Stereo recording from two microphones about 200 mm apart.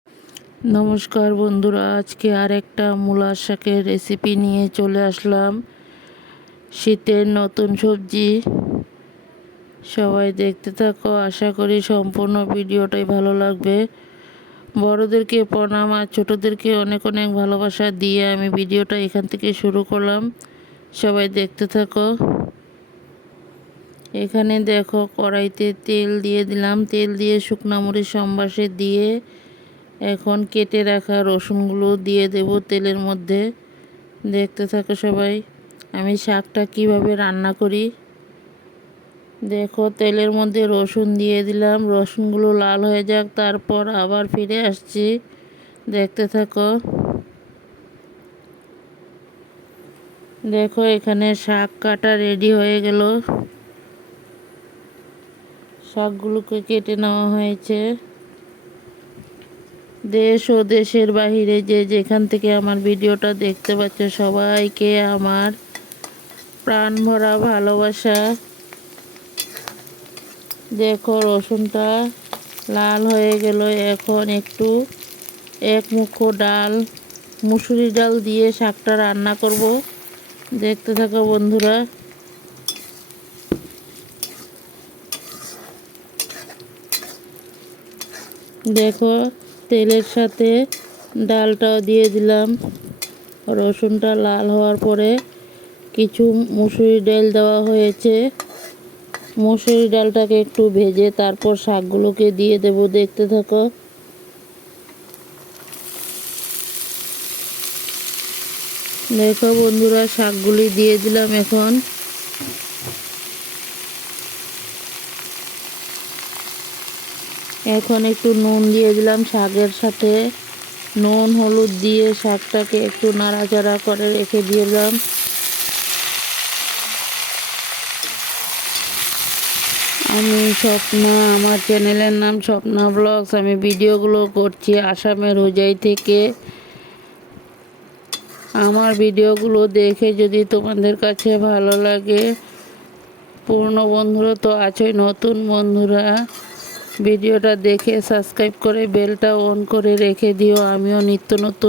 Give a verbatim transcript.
নমস্কার বন্ধুরা, আজকে আর একটা মূলা শাকের রেসিপি নিয়ে চলে আসলাম। শীতের নতুন সবজি, সবাই দেখতে থাকো। আশা করি সম্পূর্ণ ভিডিওটাই ভালো লাগবে। বড়োদেরকে প্রণাম আর ছোটোদেরকে অনেক অনেক ভালোবাসা দিয়ে আমি ভিডিওটা এখান থেকে শুরু করলাম। সবাই দেখতে থাকো। এখানে দেখো, কড়াইতে তেল দিয়ে দিলাম। তেল দিয়ে শুকনো মরিচ সম্বাসে দিয়ে এখন কেটে রাখা রসুনগুলো দিয়ে দেব তেলের মধ্যে। দেখতে থাকো সবাই, আমি শাকটা কিভাবে রান্না করি। দেখো, তেলের মধ্যে রসুন দিয়ে দিলাম। রসুনগুলো লাল হয়ে যাক, তারপর আবার ফিরে আসছি। দেখতে থাকো। দেখো, এখানে শাক কাটা রেডি হয়ে গেল। শাকগুলোকে কেটে নেওয়া হয়েছে। দেশ ও দেশের বাহিরে যে যেখান থেকে আমার ভিডিওটা দেখতে পাচ্ছ, সবাইকে আমার প্রাণ ভরা ভালোবাসা। দেখো, রসুনটা লাল হয়ে গেল। এখন একটু এক মুঠো ডাল, মুসুরি ডাল দিয়ে শাকটা রান্না করব। দেখতে থাকো বন্ধুরা। দেখো, তেলের সাথে ডালটাও দিয়ে দিলাম। রসুনটা লাল হওয়ার পরে কিছু মুসুরি ডাল দেওয়া হয়েছে। মুসুরি ডালটাকে একটু ভেজে তারপর শাকগুলোকে দিয়ে দেব। দেখতে থাকো। দেখো বন্ধুরা, শাকগুলি দিয়ে দিলাম। এখন এখন একটু নুন দিয়ে দিলাম শাকের সাথে। নুন হলুদ দিয়ে শাকটাকে একটু নাড়াচাড়া করে রেখে দিলাম। আমি স্বপ্না, আমার চ্যানেলের নাম স্বপ্না ব্লগস। আমি ভিডিওগুলো করছি আসামের হোজাই থেকে। আমার ভিডিওগুলো দেখে যদি তোমাদের কাছে ভালো লাগে, পুরনো বন্ধুরা তো আছেই, নতুন বন্ধুরা ভিডিওটা দেখে সাবস্ক্রাইব করে বেলটা অন করে রেখে দিও। আমিও নিত্য নতুন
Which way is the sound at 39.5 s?
40° left (ahead or behind).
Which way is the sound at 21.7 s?
50° left (ahead or behind).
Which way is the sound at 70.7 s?
30° left (ahead or behind).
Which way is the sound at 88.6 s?
35° left (ahead or behind).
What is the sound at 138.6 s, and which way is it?
Speech, 50° left (ahead or behind).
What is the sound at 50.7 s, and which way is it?
Speech, 35° left (ahead or behind).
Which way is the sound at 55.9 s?
25° left (ahead or behind).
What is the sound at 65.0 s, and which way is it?
Speech, 45° left (ahead or behind).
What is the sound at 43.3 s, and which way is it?
Speech, 45° left (ahead or behind).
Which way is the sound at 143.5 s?
55° left (ahead or behind).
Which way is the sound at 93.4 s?
45° left (ahead or behind).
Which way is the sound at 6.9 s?
50° left (ahead or behind).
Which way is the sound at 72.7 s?
40° left (ahead or behind).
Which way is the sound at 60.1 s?
40° left (ahead or behind).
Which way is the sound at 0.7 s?
55° left (ahead or behind).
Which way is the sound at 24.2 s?
55° left (ahead or behind).